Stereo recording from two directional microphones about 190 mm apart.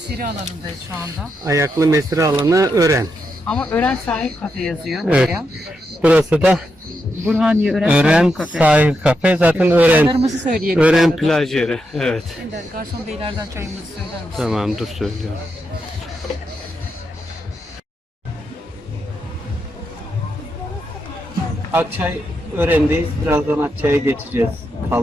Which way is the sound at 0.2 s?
40° right (ahead or behind).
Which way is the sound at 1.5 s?
15° right (ahead or behind).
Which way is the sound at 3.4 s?
5° left (ahead or behind).